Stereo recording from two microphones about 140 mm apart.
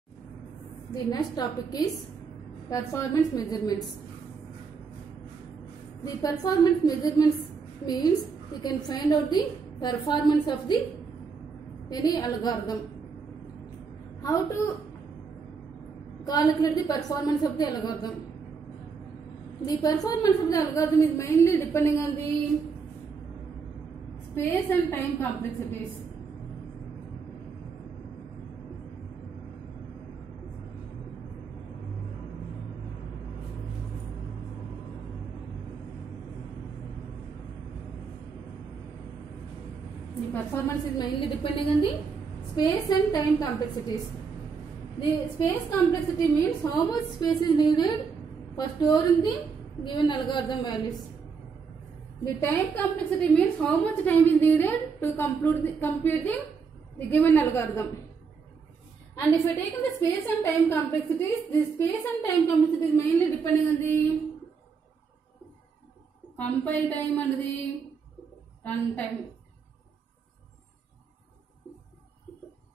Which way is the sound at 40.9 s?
40° left (ahead or behind).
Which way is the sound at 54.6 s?
15° left (ahead or behind).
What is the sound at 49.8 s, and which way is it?
A woman's voice, 35° left (ahead or behind).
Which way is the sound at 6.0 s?
25° left (ahead or behind).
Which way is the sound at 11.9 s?
30° left (ahead or behind).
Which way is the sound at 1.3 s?
25° left (ahead or behind).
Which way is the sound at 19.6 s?
25° left (ahead or behind).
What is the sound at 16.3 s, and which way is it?
A woman's voice, 25° left (ahead or behind).